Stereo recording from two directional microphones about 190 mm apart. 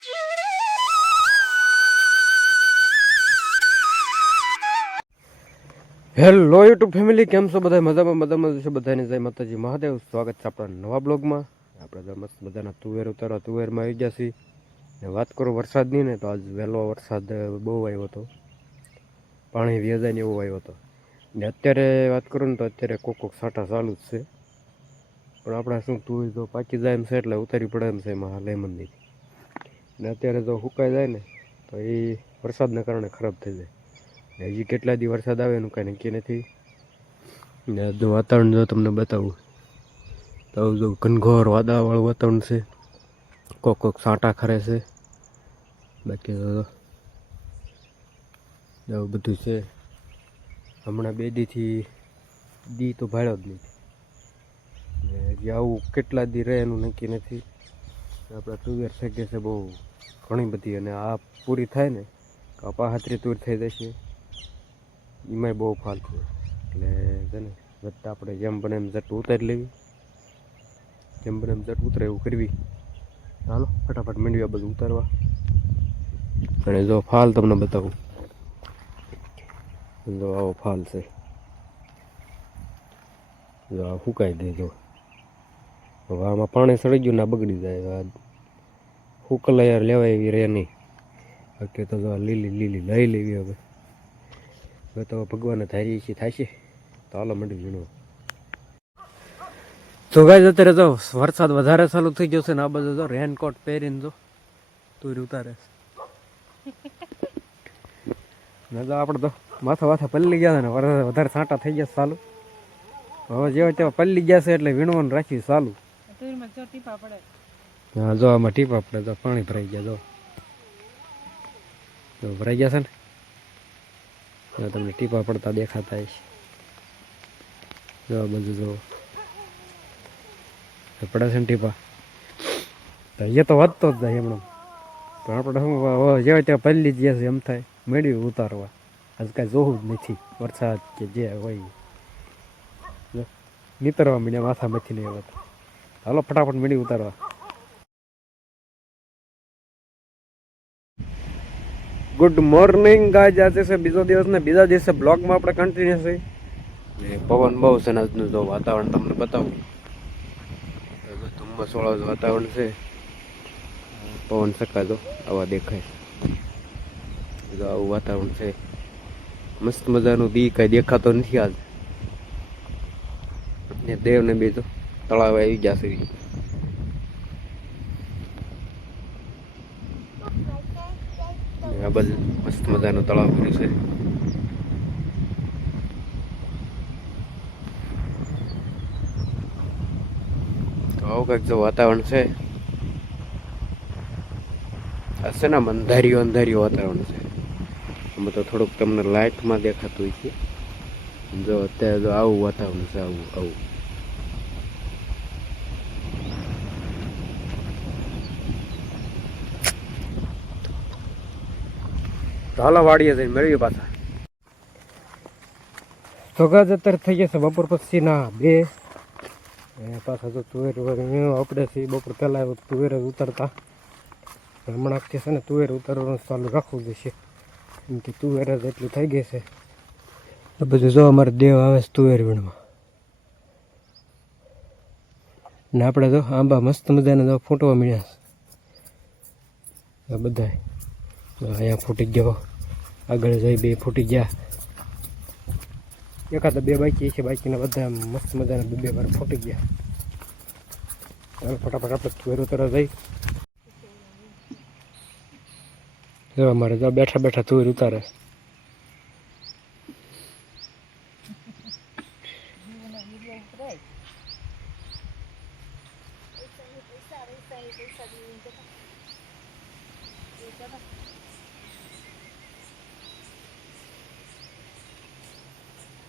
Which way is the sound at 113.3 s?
5° right (ahead or behind).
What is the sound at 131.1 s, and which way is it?
Speech, 15° right (ahead or behind).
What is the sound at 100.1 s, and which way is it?
A man's voice, 10° right (ahead or behind).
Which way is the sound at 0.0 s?
Centre (ahead or behind).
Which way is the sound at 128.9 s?
65° right (ahead or behind).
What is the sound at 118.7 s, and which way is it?
Speech, 25° right (ahead or behind).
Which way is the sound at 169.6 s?
5° right (ahead or behind).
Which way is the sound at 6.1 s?
Centre (ahead or behind).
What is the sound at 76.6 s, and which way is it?
Speech, 5° left (ahead or behind).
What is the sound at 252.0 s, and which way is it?
A man's voice, centre (ahead or behind).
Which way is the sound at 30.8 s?
5° left (ahead or behind).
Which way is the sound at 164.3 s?
Centre (ahead or behind).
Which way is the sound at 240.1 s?
15° right (ahead or behind).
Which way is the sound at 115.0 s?
Centre (ahead or behind).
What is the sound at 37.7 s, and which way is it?
Speech, 25° left (ahead or behind).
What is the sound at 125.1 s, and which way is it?
Speech, 20° right (ahead or behind).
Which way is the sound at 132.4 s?
Centre (ahead or behind).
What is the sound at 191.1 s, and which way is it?
Speech, 5° right (ahead or behind).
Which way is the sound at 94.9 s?
10° left (ahead or behind).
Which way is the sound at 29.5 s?
5° left (ahead or behind).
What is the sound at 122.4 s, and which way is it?
Speech, 20° right (ahead or behind).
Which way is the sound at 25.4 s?
Centre (ahead or behind).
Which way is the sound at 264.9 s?
20° left (ahead or behind).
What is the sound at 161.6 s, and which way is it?
Speech, 5° right (ahead or behind).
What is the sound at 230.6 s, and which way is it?
A man's voice, 5° left (ahead or behind).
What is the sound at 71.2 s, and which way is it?
Speech, centre (ahead or behind).